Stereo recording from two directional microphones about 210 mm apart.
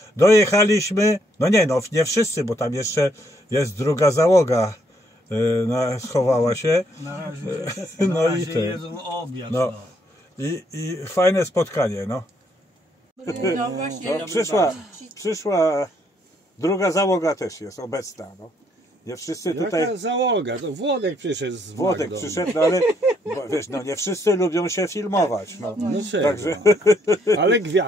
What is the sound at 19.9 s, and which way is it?
Speech, 55° right (ahead or behind).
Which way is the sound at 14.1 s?
15° left (ahead or behind).